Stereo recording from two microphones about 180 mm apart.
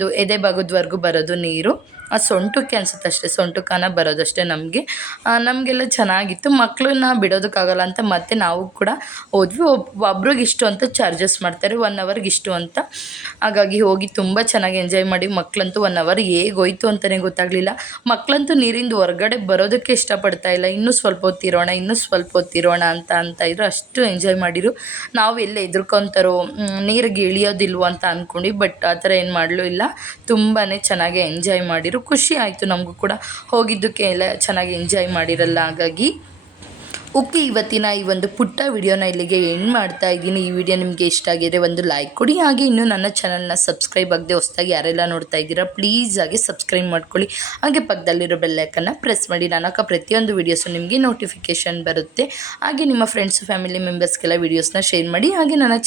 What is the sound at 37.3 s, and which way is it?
A woman's voice, 20° right (ahead or behind).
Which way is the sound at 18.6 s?
10° right (ahead or behind).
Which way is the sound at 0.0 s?
10° right (ahead or behind).